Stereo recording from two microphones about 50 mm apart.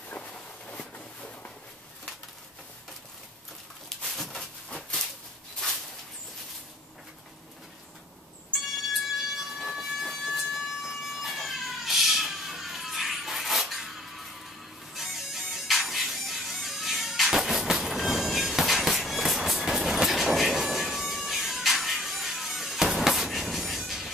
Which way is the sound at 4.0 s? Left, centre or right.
Centre.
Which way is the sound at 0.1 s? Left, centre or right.
Left.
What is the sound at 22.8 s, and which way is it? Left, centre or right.
Vehicle, centre.